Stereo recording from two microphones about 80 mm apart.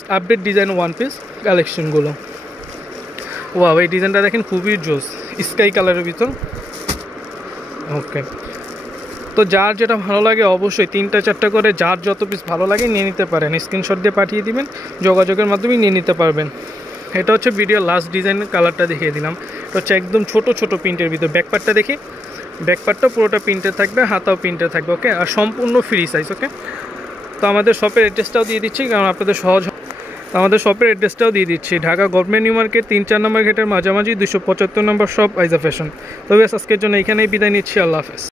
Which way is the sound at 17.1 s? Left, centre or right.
Right.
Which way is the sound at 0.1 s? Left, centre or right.
Right.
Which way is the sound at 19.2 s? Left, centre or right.
Right.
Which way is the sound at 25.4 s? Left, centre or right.
Centre.